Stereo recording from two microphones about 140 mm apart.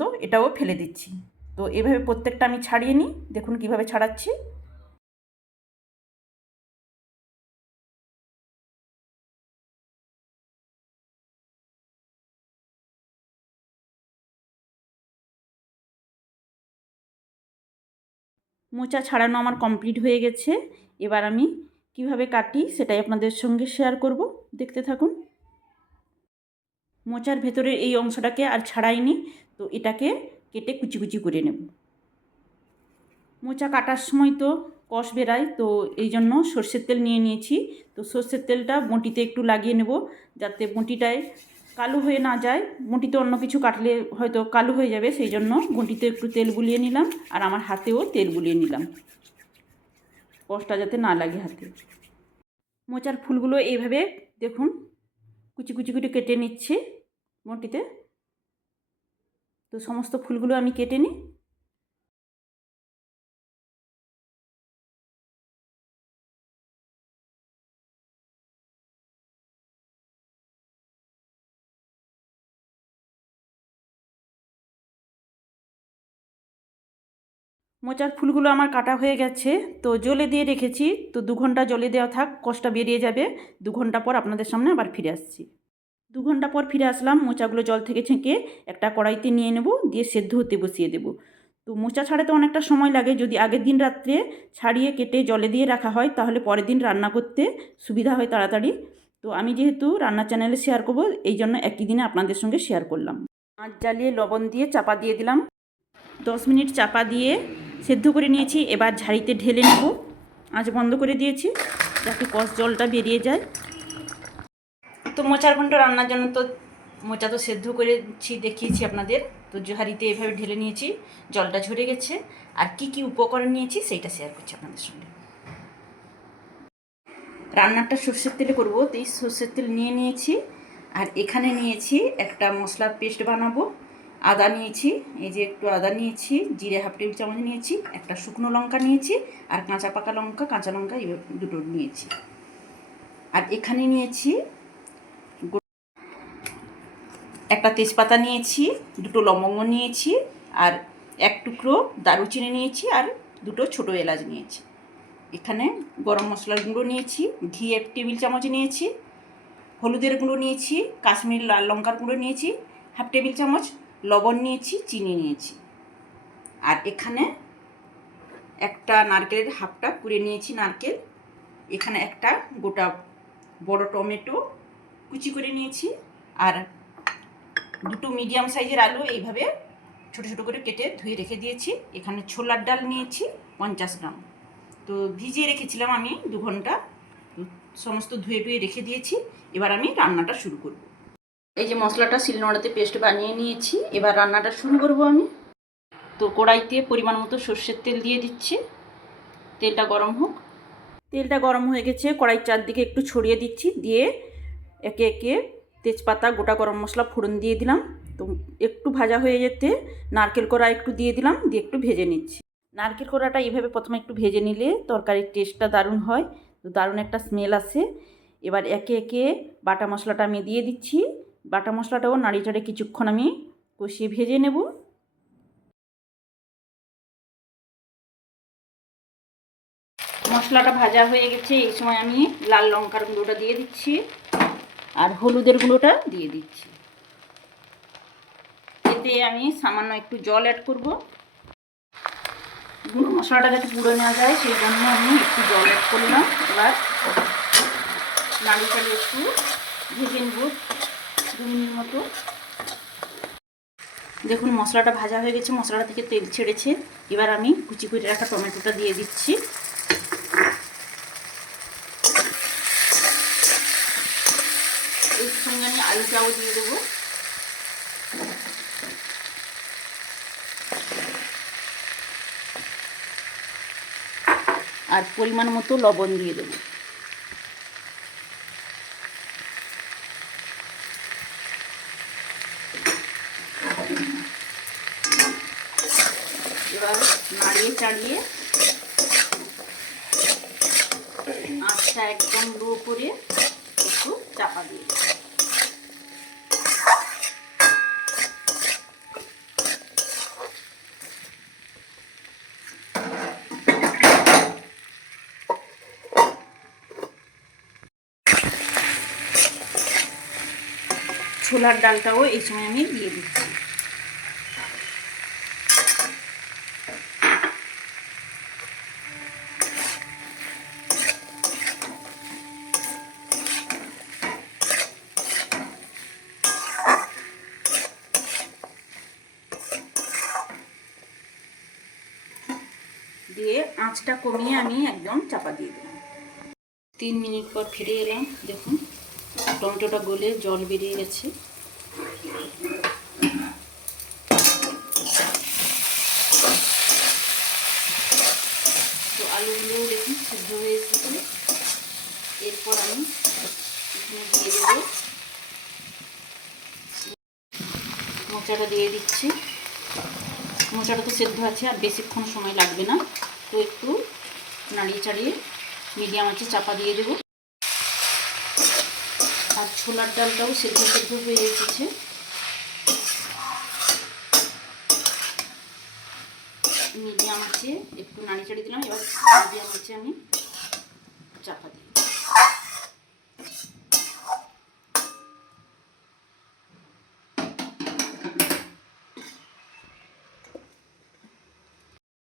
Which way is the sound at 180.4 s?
90° left.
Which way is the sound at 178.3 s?
75° left (ahead or behind).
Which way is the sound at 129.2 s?
70° left (ahead or behind).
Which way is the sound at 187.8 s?
90° left.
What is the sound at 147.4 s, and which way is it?
A woman's voice, 50° left (ahead or behind).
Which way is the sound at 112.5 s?
Centre (ahead or behind).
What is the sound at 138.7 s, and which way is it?
A woman's voice, 70° left (ahead or behind).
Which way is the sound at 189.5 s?
55° left (ahead or behind).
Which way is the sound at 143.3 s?
70° left (ahead or behind).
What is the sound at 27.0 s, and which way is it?
Speech, centre (ahead or behind).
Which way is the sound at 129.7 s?
80° left.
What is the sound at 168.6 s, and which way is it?
A woman's voice, 80° left.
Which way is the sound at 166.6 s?
90° left.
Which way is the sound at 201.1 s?
10° right (ahead or behind).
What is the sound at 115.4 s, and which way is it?
Speech, 35° left (ahead or behind).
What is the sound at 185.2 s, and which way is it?
A woman's voice, 75° left (ahead or behind).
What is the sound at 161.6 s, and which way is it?
A woman's voice, 65° left (ahead or behind).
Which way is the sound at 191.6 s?
75° left (ahead or behind).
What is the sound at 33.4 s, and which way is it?
Speech, 5° right (ahead or behind).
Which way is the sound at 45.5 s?
10° left (ahead or behind).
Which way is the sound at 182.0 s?
75° left (ahead or behind).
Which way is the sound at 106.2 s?
Centre (ahead or behind).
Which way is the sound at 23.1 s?
5° right (ahead or behind).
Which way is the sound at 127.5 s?
90° left.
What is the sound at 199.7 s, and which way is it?
A woman's voice, 75° left (ahead or behind).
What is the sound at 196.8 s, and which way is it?
Speech, 55° left (ahead or behind).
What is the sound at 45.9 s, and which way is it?
Speech, centre (ahead or behind).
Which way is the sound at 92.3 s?
10° right (ahead or behind).